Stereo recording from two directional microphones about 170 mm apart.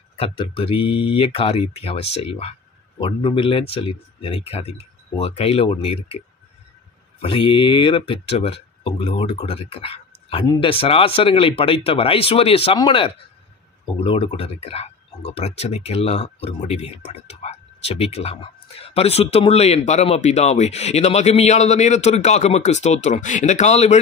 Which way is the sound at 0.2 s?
30° left (ahead or behind).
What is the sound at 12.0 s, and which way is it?
Speech, 35° left (ahead or behind).